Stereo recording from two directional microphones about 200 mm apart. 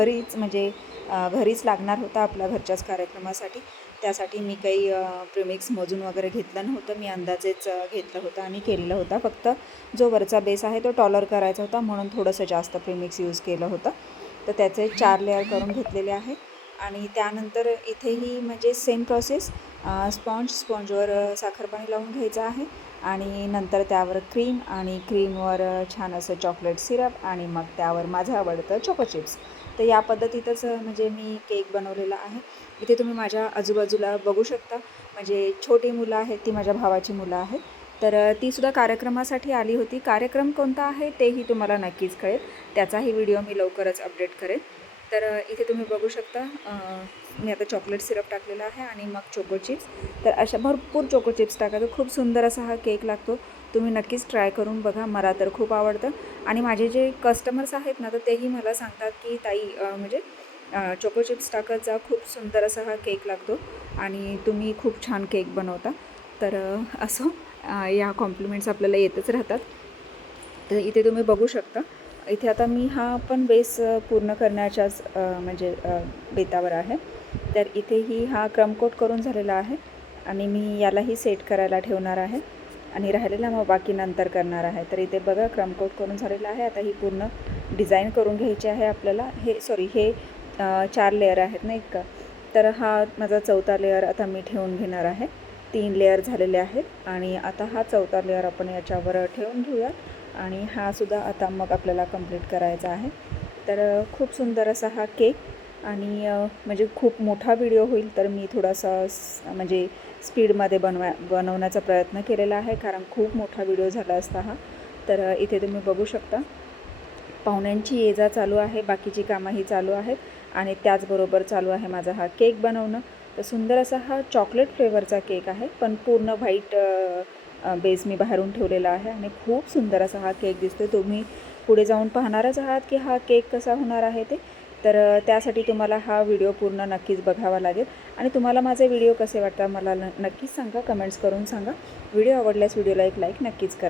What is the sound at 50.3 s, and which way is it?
Speech, 5° left (ahead or behind).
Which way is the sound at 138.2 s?
5° left (ahead or behind).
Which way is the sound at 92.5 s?
5° left (ahead or behind).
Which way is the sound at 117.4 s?
10° left (ahead or behind).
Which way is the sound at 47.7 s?
5° left (ahead or behind).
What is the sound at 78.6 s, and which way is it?
Speech, centre (ahead or behind).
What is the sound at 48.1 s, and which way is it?
Speech, 5° left (ahead or behind).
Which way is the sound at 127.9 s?
5° left (ahead or behind).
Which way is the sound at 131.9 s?
5° left (ahead or behind).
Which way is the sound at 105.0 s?
10° left (ahead or behind).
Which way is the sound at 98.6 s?
15° left (ahead or behind).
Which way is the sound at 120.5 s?
5° left (ahead or behind).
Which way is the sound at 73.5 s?
Centre (ahead or behind).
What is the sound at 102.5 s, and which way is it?
Speech, 10° left (ahead or behind).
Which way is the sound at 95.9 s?
5° left (ahead or behind).